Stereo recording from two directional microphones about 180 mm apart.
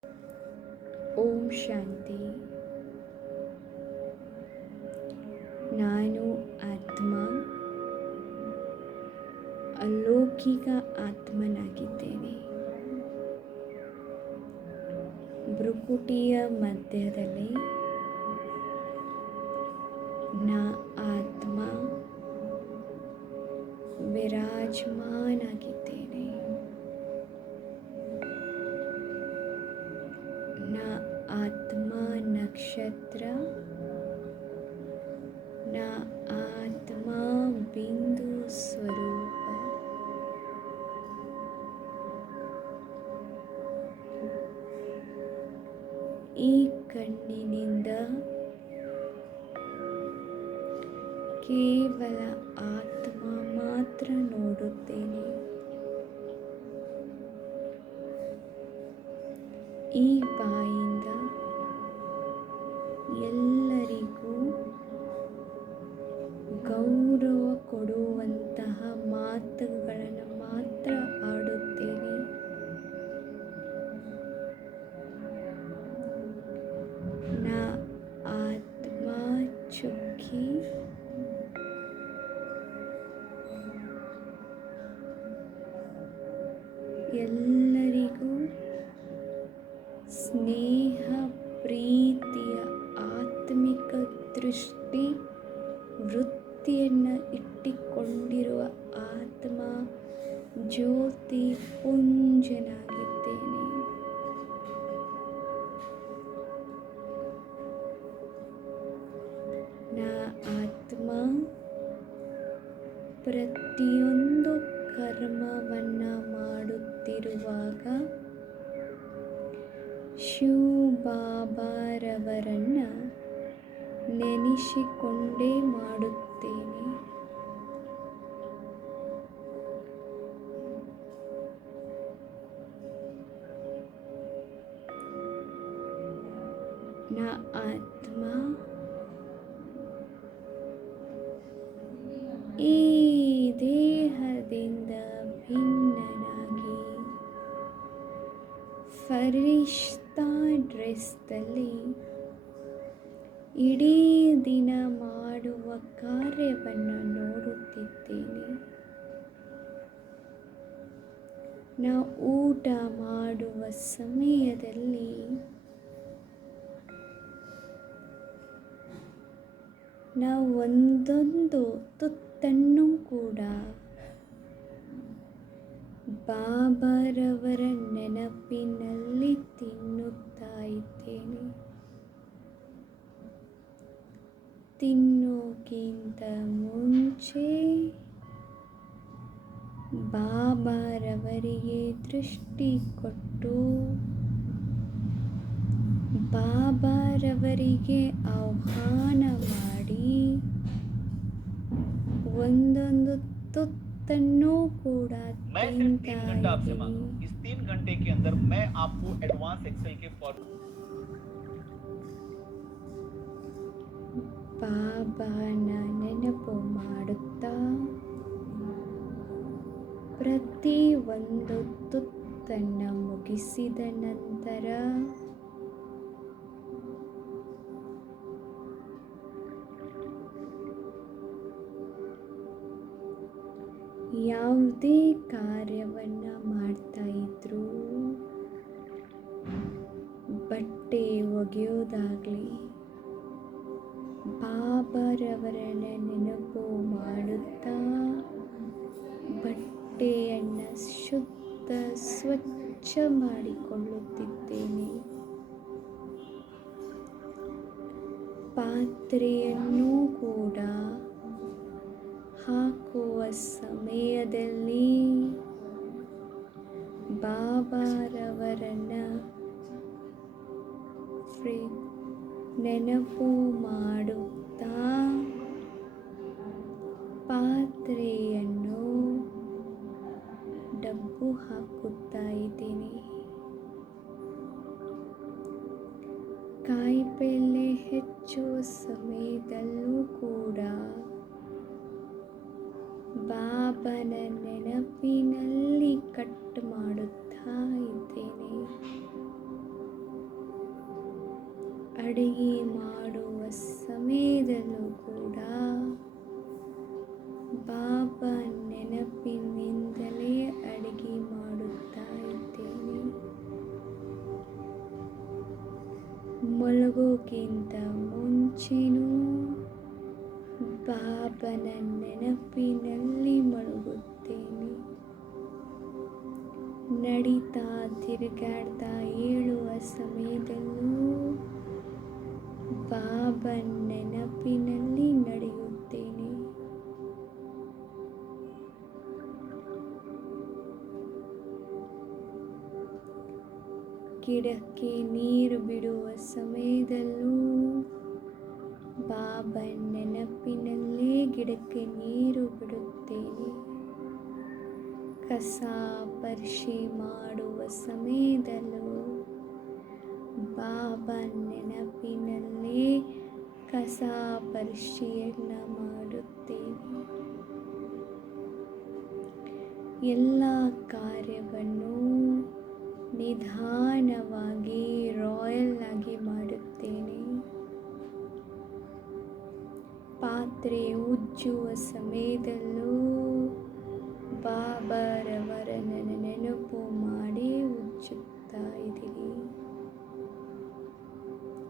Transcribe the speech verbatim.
ಓಂ ಶಾಂತಿ. ನಾನು ಆತ್ಮ ಅಲೌಕಿಕ ಆತ್ಮನಾಗಿದ್ದೇನೆ. ಭ್ರುಕುಟಿಯ ಮಧ್ಯದಲ್ಲಿ ನಾ ಆತ್ಮ ವಿರಾಜಮಾನಾಗಿದ್ದೇನೆ. ನಾ ಆತ್ಮ ನಕ್ಷತ್ರ, ನಾ ಆತ್ಮ ಬಿಂದು ಸ್ವರೂಪ. ಈ ಕಣ್ಣಿನಿಂದ ಕೇವಲ ಆತ್ಮ ಮಾತ್ರ ನೋಡುತ್ತೇನೆ. ಈ ಬಾಯಿಂದ ಎಲ್ಲರಿಗೂ ಗೌರವ ಕೊಡುವಂತಹ ಮಾತುಗಳನ್ನು ಮಾತ್ರ ಆಡುತ್ತೇನೆ. ನಾ ಆತ್ಮ ಚುಕ್ಕಿ, ಎಲ್ಲರಿಗೂ ಸ್ನೇಹ ಪ್ರೀತಿಯ ಆತ್ಮಿಕ ದೃಷ್ಟಿ ವೃತ್ತಿಯನ್ನು ಇಟ್ಟುಕೊಂಡಿರುವ ಆತ್ಮ ಜ್ಯೋತಿ ಪುಂಜನಾಗಿದ್ದೇನೆ. ನಾ ಆತ್ಮ ಪ್ರತಿಯೊಂದು ಕರ್ಮವನ್ನು ಮಾಡುತ್ತಿರುವಾಗ ಶಿವಬಾಬಾರವರನ್ನು ನೆನೆಸಿಕೊಂಡೇ ಮಾಡುತ್ತೇನೆ. ನಾ ಆತ್ಮ ಈ ದೇಹದಿಂದ ಭಿನ್ನನಾಗಿ ಫರಿಷ್ಠಾ ಡ್ರೆಸ್ದಲ್ಲಿ ಇಡೀ ದಿನ ಮಾಡುವ ಕಾರ್ಯವನ್ನು ನೋಡುತ್ತಿದ್ದೇನೆ. ನಾ ಊಟ ಮಾಡುವ ಸಮಯದಲ್ಲಿ ನಾ ಒಂದೊಂದು ತುತ್ತನ್ನು ಕೂಡ ಬಾಬಾರವರ ನೆನಪಿನಲ್ಲಿ ತಿನ್ನುತ್ತಾ ಇದ್ದೇನೆ. ತಿನ್ನೋಕ್ಕಿಂತ ಮುಂಚೆ ಬಾಬಾರವರಿಗೆ ದೃಷ್ಟಿ ಕೊಟ್ಟು ಬಾಬಾರವರಿಗೆ ಆಹ್ವಾನ ಮಾಡಿ ಒಂದೊಂದು ತುತ್ತನ್ನು ಕೂಡ ತಿಂತಾ ಇದ್ದೀನಿ. ಬಾಬಾನ ನೆನಪು ಮಾಡುತ್ತಾ ಪ್ರತಿ ಒಂದು ತುತ್ತನ್ನು ಮುಗಿಸಿದ ನಂತರ ಯಾವುದೇ ಕಾರ್ಯವನ್ನು ಮಾಡ್ತಾ ಇದ್ರೂ ಬಟ್ಟೆ ಒಗೆಯೋದಾಗಲಿ ಬಾಬಾರವರನ್ನ ನೆನಪು ಮಾಡುತ್ತಾ ಬಟ್ಟೆಯನ್ನು ಶುದ್ಧ ಸ್ವಚ್ಛ ಮಾಡಿಕೊಳ್ಳುತ್ತಿದ್ದೇನೆ. ಪಾತ್ರೆಯನ್ನು ಕೂಡ ಹಾಕುವ ಸಮಯದಲ್ಲಿ ಬಾಬಾರವರನ್ನು ನೆನಪು ಮಾಡುತ್ತಾ ಪಾತ್ರೆಯನ್ನು ಡಬ್ಬು ಹಾಕುತ್ತಾ ಇದ್ದೀನಿ. ಕಾಯಿಪಲ್ಲೆ ಹೆಚ್ಚುವ ಸಮಯದಲ್ಲೂ ಕೂಡ ಬಾಬನ ನೆನಪಿನಲ್ಲಿ ಕಟ್ ಮಾಡುತ್ತಾ ಇದ್ದೇನೆ. ಅಡುಗೆ ಮಾಡುವ ಸಮಯದಲ್ಲೂ ಕೂಡ ಬಾಬಾ ನೆನಪಿನಿಂದಲೇ ಅಡುಗೆ ಮಾಡುತ್ತಾ ಇದ್ದೇನೆ. ಮಲಗೋಕ್ಕಿಂತ ಮುಂಚೆನೂ ಬಾಬನ ನೆನಪಿನಲ್ಲಿ ಮಲಗುತ್ತೇನೆ. ನಡೀತಾ ತಿರುಗಾಡ್ತಾ ಏಳುವ ಸಮಯದಲ್ಲೂ ಬಾಬನ ನೆನಪಿನಲ್ಲಿ ನಡೆಯುತ್ತೇನೆ. ಗಿಡಕ್ಕೆ ನೀರು ಬಿಡುವ ಸಮಯದಲ್ಲೂ ಬಾಬನ ನೆನಪಿನಲ್ಲೇ ಗಿಡಕ್ಕೆ ನೀರು ಬಿಡುತ್ತೇನೆ. ಕಸ ಪರಿಶಿ ಮಾಡುವ ಸಮಯದಲ್ಲೂ ಬಾಬನ ನೆನಪಿನಲ್ಲೇ ಕಸ ಪರಿಶೀಲನೆ ಮಾಡುತ್ತೇನೆ. ಎಲ್ಲ ಕಾರ್ಯವನ್ನು ನಿಧಾನವಾಗಿ ರಾಯಲ್ ಆಗಿ ಮಾಡುತ್ತೇನೆ. ಪಾತ್ರೆ ಉಜ್ಜುವ ಸಮಯದಲ್ಲೂ ಬಾಬಾರವರನ್ನ ನೆನಪು ಮಾಡಿ ಉಜ್ಜುತ್ತಾ ಇದ್ದೀನಿ.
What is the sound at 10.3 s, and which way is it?
Speech, 10° left (ahead or behind).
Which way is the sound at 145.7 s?
30° right (ahead or behind).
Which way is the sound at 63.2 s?
10° left (ahead or behind).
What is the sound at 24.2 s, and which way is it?
Music, 10° left (ahead or behind).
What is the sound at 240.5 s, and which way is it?
Music, 10° left (ahead or behind).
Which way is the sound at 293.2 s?
10° left (ahead or behind).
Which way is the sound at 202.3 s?
10° left (ahead or behind).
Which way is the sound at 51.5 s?
10° left (ahead or behind).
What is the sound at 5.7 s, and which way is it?
Speech, 10° left (ahead or behind).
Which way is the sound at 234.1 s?
10° left (ahead or behind).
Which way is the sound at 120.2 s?
15° left (ahead or behind).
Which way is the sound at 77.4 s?
10° left (ahead or behind).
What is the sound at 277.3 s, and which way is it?
Music, 10° left (ahead or behind).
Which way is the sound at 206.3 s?
30° right (ahead or behind).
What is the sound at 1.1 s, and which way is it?
Speech, 15° left (ahead or behind).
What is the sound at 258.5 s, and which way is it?
Music, 15° left (ahead or behind).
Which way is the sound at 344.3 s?
10° left (ahead or behind).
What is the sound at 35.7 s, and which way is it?
Music, 10° left (ahead or behind).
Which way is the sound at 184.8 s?
10° left (ahead or behind).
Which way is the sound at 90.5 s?
10° left (ahead or behind).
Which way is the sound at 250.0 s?
10° left (ahead or behind).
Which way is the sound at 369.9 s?
10° left (ahead or behind).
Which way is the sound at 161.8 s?
10° left (ahead or behind).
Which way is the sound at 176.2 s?
10° left (ahead or behind).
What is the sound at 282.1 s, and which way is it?
Music, 15° left (ahead or behind).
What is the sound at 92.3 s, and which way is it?
Music, 10° left (ahead or behind).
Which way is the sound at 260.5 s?
10° left (ahead or behind).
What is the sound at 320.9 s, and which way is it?
Music, 10° left (ahead or behind).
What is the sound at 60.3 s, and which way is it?
Music, 10° left (ahead or behind).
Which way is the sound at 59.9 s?
10° left (ahead or behind).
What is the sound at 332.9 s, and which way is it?
Music, 10° left (ahead or behind).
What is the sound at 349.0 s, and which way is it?
Music, 10° left (ahead or behind).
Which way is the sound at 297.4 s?
15° left (ahead or behind).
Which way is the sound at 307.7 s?
10° left (ahead or behind).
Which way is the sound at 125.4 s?
10° left (ahead or behind).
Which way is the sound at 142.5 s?
10° left (ahead or behind).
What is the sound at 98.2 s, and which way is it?
Music, 10° left (ahead or behind).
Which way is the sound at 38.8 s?
30° right (ahead or behind).